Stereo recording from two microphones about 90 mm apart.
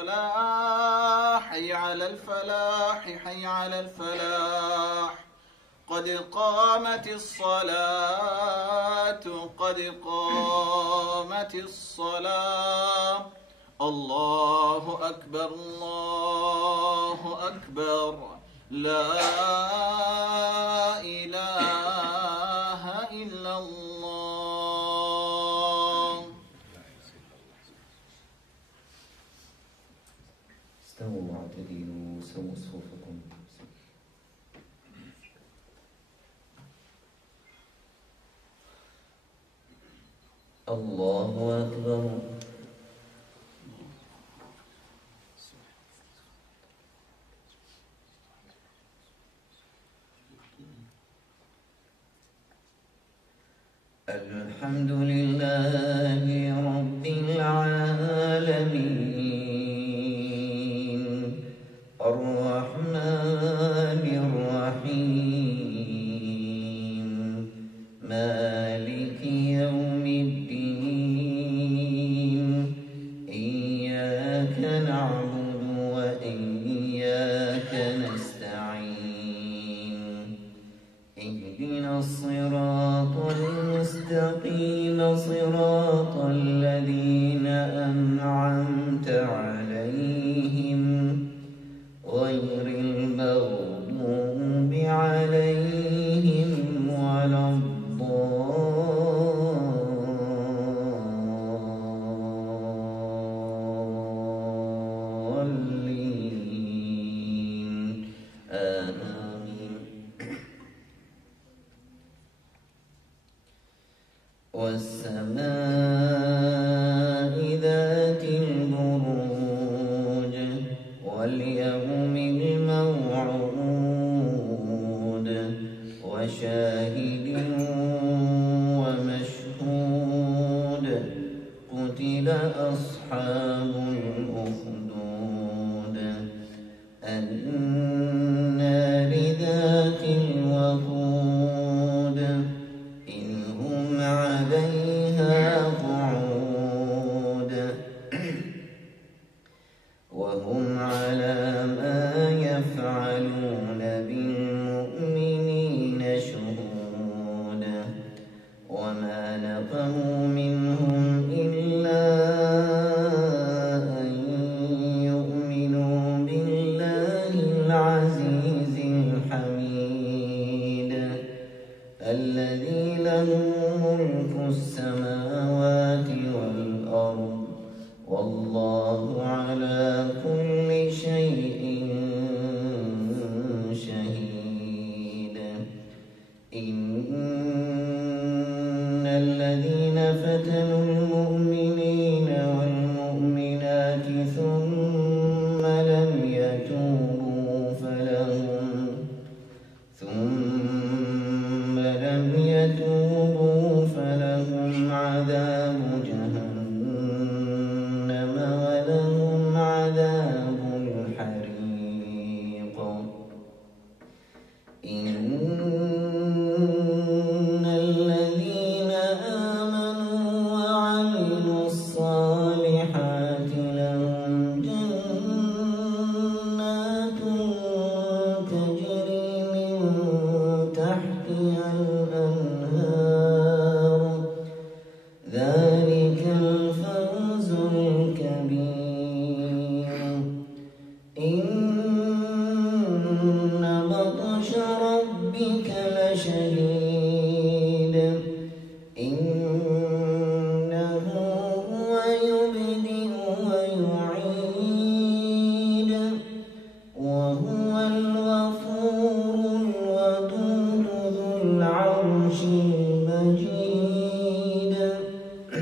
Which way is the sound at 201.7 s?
Centre (ahead or behind).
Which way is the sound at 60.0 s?
Centre (ahead or behind).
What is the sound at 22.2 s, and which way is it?
Mantra, 50° right (ahead or behind).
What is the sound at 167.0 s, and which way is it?
Music, centre (ahead or behind).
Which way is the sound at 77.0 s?
Centre (ahead or behind).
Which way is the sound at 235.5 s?
Centre (ahead or behind).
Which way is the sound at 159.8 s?
Centre (ahead or behind).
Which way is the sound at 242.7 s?
Centre (ahead or behind).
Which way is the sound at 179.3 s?
5° left (ahead or behind).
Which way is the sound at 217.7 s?
Centre (ahead or behind).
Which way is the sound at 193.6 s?
Centre (ahead or behind).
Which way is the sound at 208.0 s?
Centre (ahead or behind).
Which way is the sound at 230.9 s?
Centre (ahead or behind).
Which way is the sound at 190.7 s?
Centre (ahead or behind).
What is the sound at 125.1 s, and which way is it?
Mantra, centre (ahead or behind).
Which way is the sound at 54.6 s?
Centre (ahead or behind).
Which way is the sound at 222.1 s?
Centre (ahead or behind).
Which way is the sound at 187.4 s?
Centre (ahead or behind).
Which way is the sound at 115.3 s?
Centre (ahead or behind).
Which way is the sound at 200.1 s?
Centre (ahead or behind).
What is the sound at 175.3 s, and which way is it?
Mantra, centre (ahead or behind).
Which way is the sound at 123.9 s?
5° left (ahead or behind).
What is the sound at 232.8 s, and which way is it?
Mantra, centre (ahead or behind).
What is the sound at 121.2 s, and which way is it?
Mantra, centre (ahead or behind).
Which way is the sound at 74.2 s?
Centre (ahead or behind).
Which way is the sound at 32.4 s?
Centre (ahead or behind).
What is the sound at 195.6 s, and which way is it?
Mantra, centre (ahead or behind).